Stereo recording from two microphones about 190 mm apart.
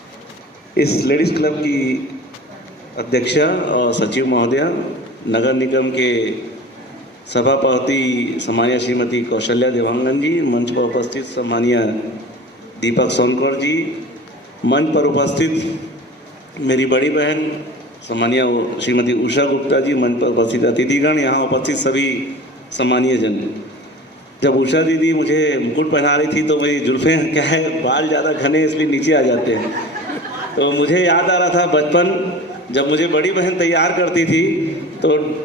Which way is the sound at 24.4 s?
70° left (ahead or behind).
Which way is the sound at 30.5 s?
70° left (ahead or behind).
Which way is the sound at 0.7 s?
55° left (ahead or behind).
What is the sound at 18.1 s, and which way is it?
A man's voice, 65° left (ahead or behind).